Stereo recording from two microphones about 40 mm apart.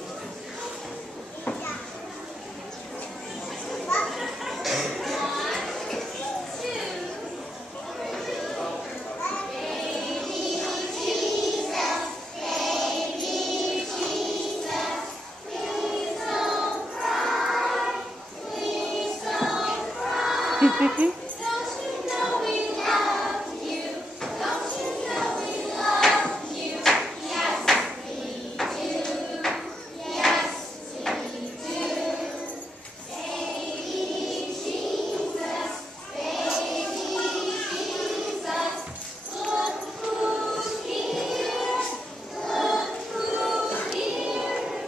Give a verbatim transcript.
Don't you know we love you? Don't you know we love you? Yes, we do. Yes, we do. Baby Jesus, baby Jesus, look who's here, look who's here.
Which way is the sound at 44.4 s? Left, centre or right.
Centre.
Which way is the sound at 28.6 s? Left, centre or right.
Centre.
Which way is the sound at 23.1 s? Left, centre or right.
Centre.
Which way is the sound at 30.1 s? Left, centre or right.
Centre.